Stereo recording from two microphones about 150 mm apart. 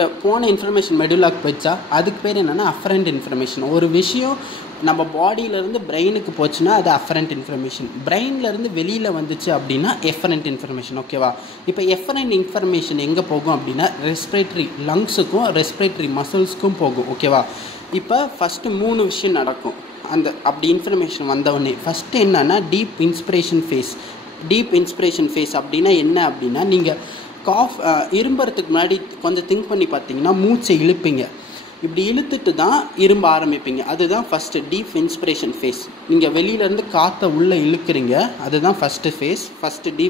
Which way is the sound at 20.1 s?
40° left (ahead or behind).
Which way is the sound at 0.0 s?
35° left (ahead or behind).